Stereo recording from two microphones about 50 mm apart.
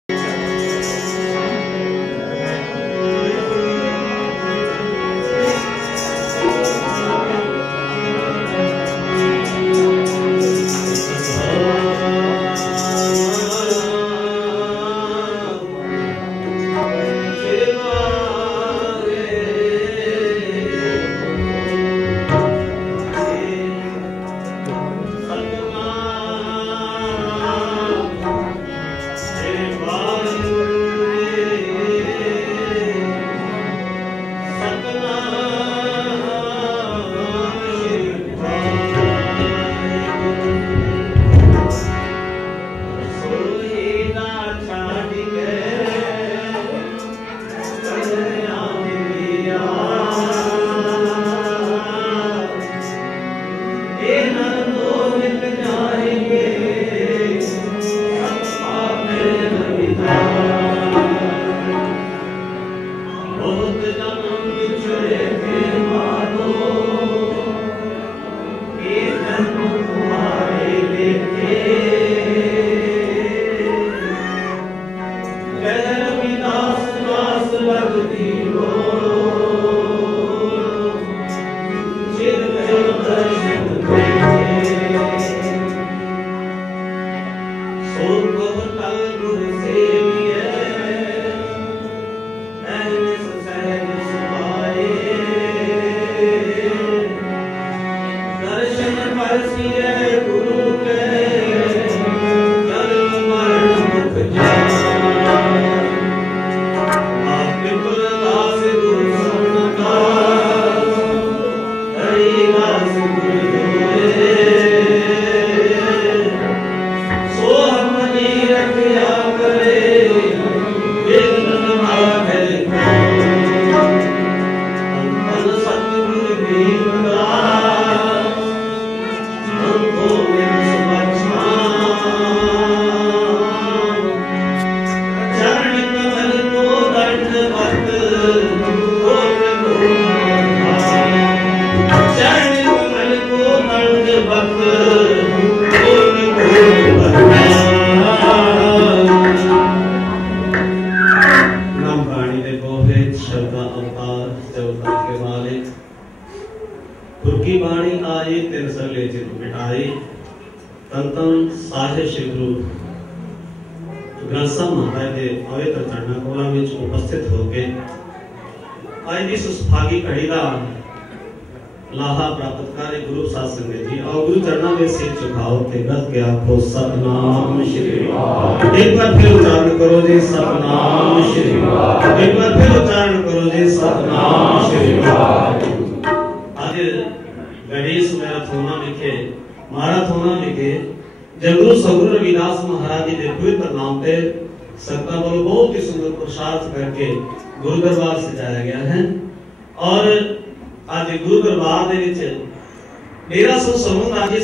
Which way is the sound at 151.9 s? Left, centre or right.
Centre.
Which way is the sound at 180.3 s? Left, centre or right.
Centre.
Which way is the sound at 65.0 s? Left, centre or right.
Centre.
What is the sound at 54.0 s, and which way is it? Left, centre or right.
Chant, centre.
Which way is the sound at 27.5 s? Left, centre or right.
Centre.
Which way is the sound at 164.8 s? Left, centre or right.
Centre.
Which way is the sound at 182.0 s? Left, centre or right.
Centre.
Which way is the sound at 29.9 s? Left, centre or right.
Centre.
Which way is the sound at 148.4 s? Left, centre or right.
Centre.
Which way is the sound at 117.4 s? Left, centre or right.
Centre.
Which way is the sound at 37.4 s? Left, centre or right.
Centre.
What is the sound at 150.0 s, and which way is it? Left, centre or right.
Music, centre.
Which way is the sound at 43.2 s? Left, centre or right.
Centre.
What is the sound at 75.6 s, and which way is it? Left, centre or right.
Music, centre.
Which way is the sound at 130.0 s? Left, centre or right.
Centre.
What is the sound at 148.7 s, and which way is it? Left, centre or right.
Music, centre.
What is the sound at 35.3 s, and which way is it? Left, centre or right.
Chant, centre.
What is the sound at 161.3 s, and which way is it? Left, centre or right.
A man's voice, centre.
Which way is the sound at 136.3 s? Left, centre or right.
Centre.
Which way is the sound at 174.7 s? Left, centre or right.
Left.